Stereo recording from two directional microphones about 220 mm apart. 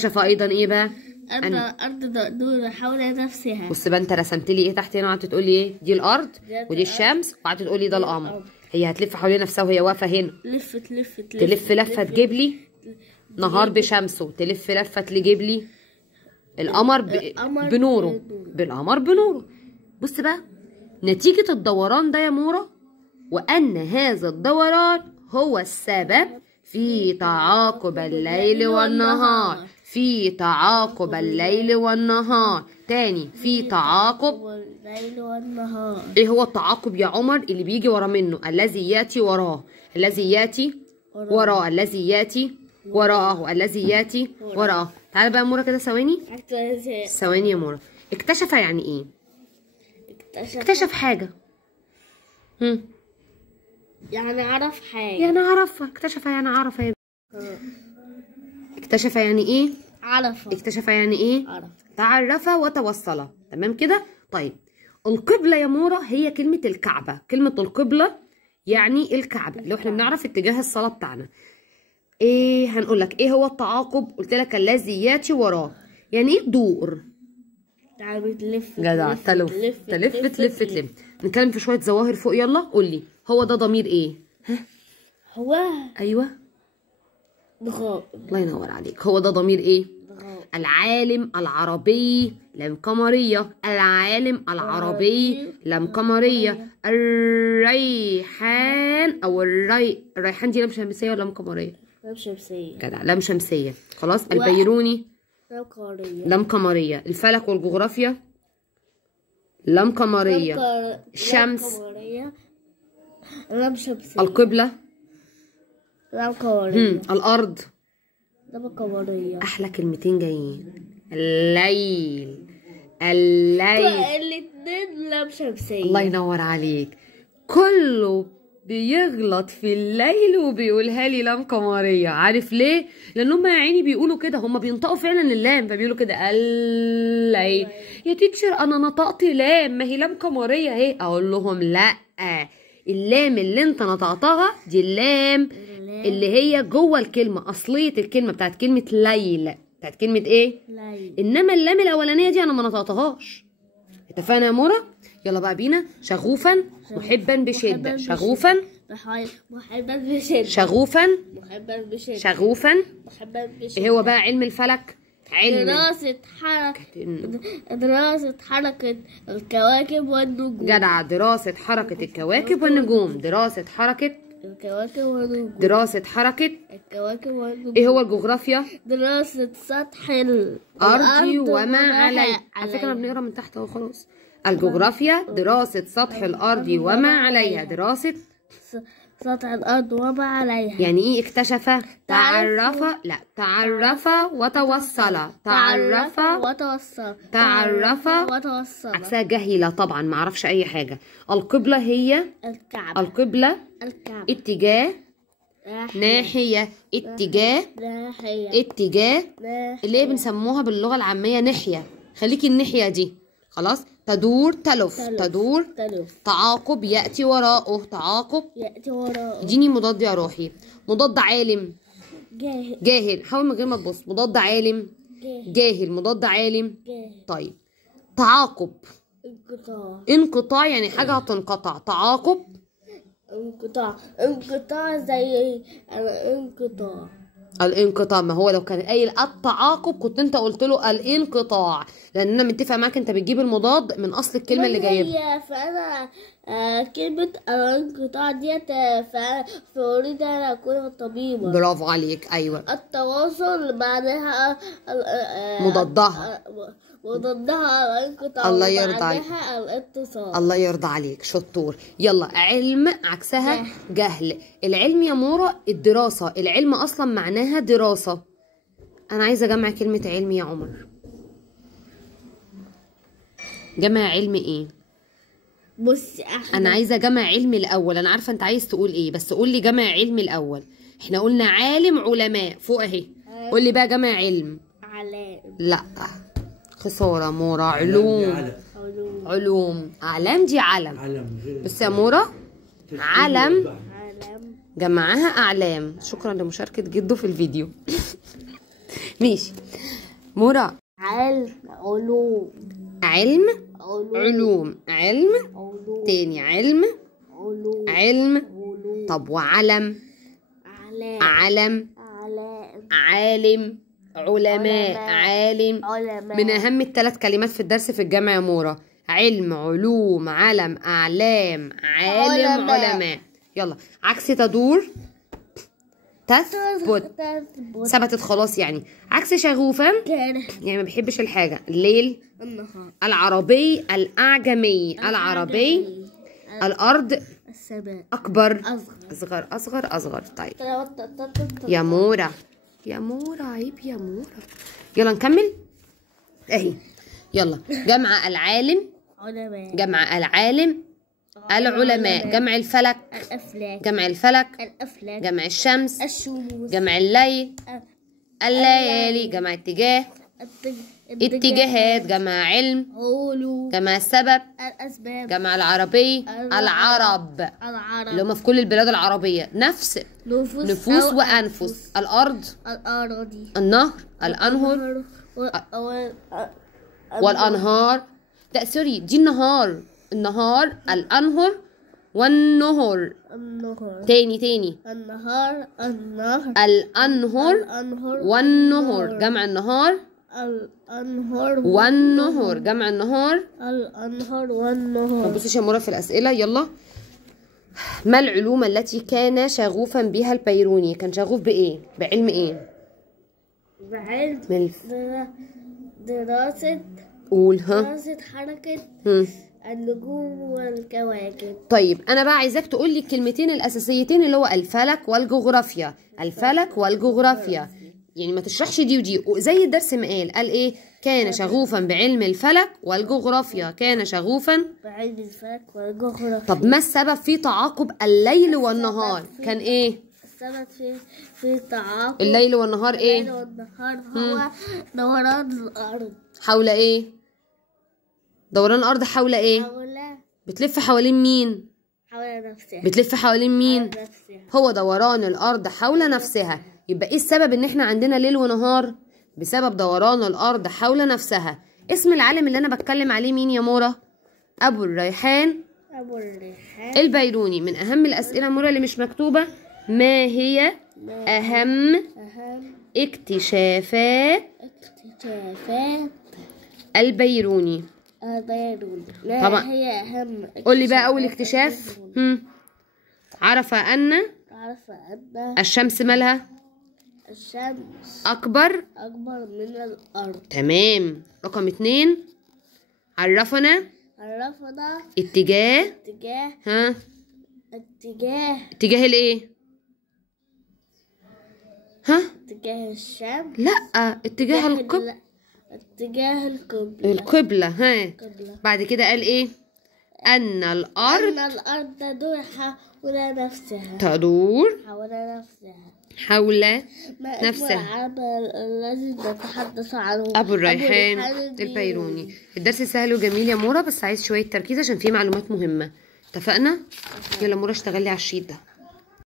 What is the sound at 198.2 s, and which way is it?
A woman's voice, 50° right (ahead or behind).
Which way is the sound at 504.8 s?
45° right (ahead or behind).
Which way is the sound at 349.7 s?
20° left (ahead or behind).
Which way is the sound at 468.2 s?
45° right (ahead or behind).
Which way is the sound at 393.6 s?
40° right (ahead or behind).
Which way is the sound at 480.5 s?
20° left (ahead or behind).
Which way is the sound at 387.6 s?
40° right (ahead or behind).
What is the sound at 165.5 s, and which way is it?
A woman's voice, 45° right (ahead or behind).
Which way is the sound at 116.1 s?
45° right (ahead or behind).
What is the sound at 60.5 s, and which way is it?
A woman's voice, 15° left (ahead or behind).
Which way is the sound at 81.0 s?
10° left (ahead or behind).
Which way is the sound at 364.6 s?
40° right (ahead or behind).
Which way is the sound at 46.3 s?
35° right (ahead or behind).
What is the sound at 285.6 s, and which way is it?
A woman's voice, 15° left (ahead or behind).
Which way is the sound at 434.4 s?
50° right (ahead or behind).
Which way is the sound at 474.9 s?
40° right (ahead or behind).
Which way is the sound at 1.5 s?
55° right (ahead or behind).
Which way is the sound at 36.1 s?
10° left (ahead or behind).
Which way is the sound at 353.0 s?
45° right (ahead or behind).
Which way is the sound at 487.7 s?
40° right (ahead or behind).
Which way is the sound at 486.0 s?
35° right (ahead or behind).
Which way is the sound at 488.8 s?
20° left (ahead or behind).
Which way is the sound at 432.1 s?
20° left (ahead or behind).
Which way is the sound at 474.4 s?
35° right (ahead or behind).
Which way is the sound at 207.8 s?
25° right (ahead or behind).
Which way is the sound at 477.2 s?
40° right (ahead or behind).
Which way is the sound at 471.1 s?
15° right (ahead or behind).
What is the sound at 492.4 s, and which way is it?
Speech, 40° right (ahead or behind).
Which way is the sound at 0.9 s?
55° right (ahead or behind).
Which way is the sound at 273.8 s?
20° left (ahead or behind).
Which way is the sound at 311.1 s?
15° left (ahead or behind).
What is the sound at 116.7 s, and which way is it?
Speech, 10° left (ahead or behind).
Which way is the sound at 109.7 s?
15° left (ahead or behind).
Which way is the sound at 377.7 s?
5° left (ahead or behind).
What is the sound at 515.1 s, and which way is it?
A woman's voice, 45° right (ahead or behind).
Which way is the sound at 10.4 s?
60° right (ahead or behind).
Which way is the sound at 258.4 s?
15° left (ahead or behind).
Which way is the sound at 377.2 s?
Centre (ahead or behind).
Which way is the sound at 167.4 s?
50° right (ahead or behind).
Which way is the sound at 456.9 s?
15° left (ahead or behind).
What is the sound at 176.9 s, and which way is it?
A woman's voice, 45° right (ahead or behind).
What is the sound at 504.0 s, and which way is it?
A woman's voice, 25° left (ahead or behind).